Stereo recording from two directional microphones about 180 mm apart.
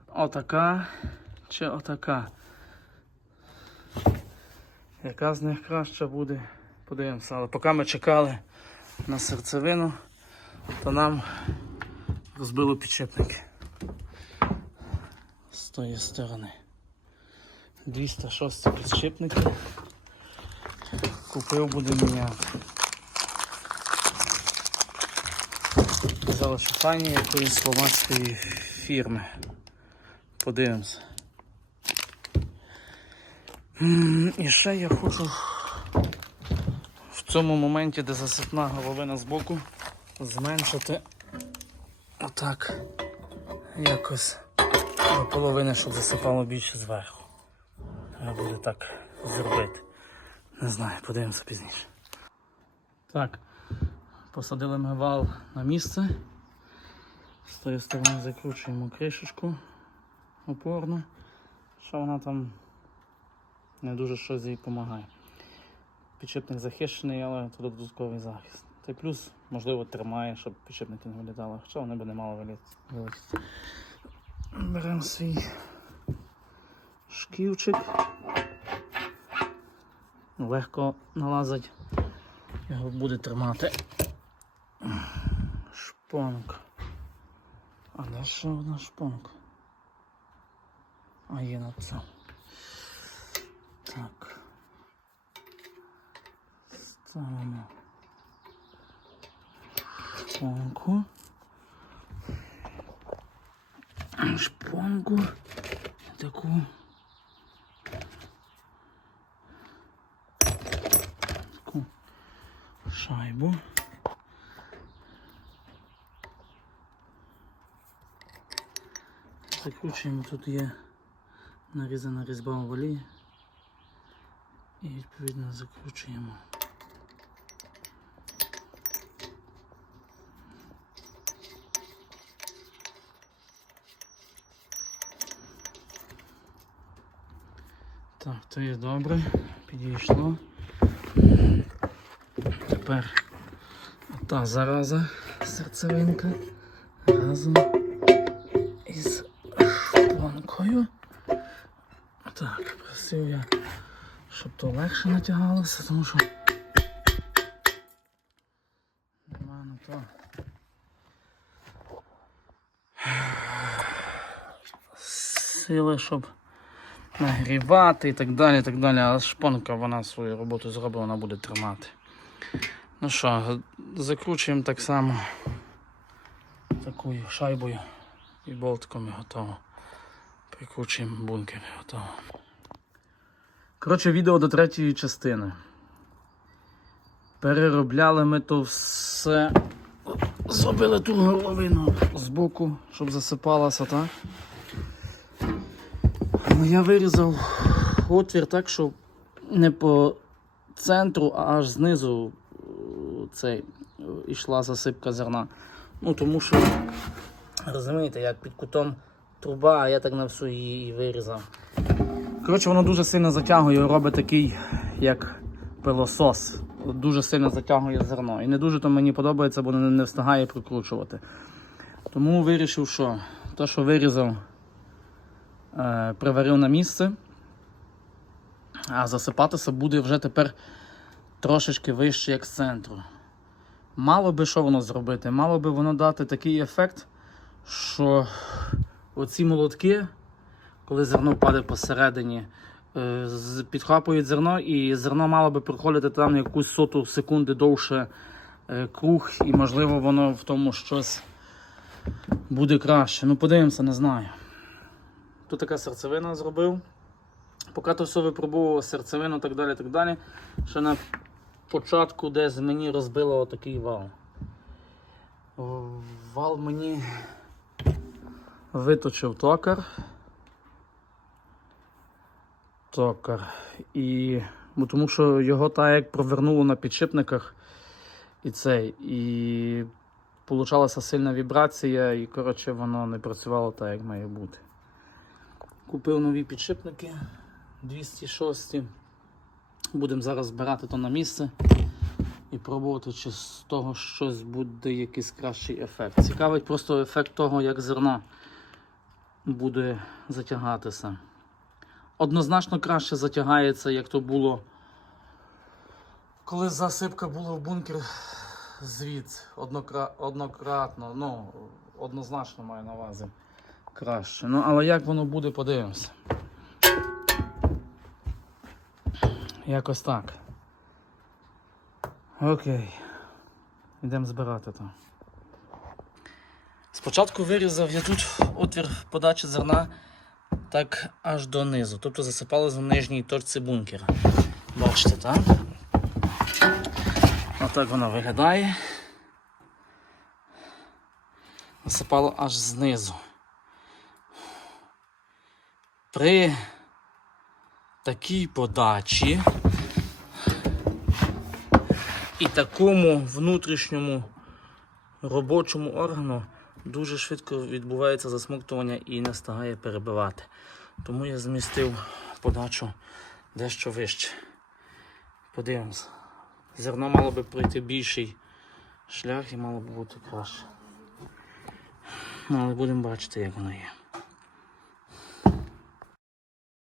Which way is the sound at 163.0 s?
10° right (ahead or behind).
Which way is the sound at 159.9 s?
Centre (ahead or behind).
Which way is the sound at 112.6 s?
25° left (ahead or behind).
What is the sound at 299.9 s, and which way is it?
Speech, centre (ahead or behind).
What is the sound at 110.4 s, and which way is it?
Keys jangling, centre (ahead or behind).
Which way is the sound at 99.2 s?
Centre (ahead or behind).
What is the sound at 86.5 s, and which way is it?
Music, 10° right (ahead or behind).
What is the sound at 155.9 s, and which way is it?
Speech, 15° left (ahead or behind).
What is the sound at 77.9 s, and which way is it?
Music, centre (ahead or behind).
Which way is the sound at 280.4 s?
Centre (ahead or behind).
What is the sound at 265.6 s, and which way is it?
A man's voice, centre (ahead or behind).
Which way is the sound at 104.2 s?
15° left (ahead or behind).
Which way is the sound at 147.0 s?
5° right (ahead or behind).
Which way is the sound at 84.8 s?
15° right (ahead or behind).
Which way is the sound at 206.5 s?
Centre (ahead or behind).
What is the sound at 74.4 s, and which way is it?
Speech, 15° right (ahead or behind).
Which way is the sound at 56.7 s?
5° right (ahead or behind).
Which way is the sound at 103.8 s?
Centre (ahead or behind).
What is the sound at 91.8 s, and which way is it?
Speech, 15° right (ahead or behind).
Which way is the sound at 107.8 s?
Centre (ahead or behind).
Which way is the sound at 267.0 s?
20° right (ahead or behind).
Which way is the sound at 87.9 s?
20° right (ahead or behind).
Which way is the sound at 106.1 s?
30° left (ahead or behind).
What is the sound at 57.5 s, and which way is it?
Speech, 10° right (ahead or behind).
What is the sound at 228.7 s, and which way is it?
Speech, 5° right (ahead or behind).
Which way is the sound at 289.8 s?
10° right (ahead or behind).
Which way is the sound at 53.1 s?
10° right (ahead or behind).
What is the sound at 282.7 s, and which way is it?
Speech, 10° right (ahead or behind).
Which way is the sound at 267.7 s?
Centre (ahead or behind).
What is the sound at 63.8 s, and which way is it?
Speech, 10° right (ahead or behind).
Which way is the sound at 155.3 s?
Centre (ahead or behind).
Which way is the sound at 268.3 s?
15° right (ahead or behind).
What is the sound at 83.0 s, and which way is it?
Speech, 30° right (ahead or behind).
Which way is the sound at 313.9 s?
20° right (ahead or behind).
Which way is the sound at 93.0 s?
15° right (ahead or behind).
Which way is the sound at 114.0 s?
30° left (ahead or behind).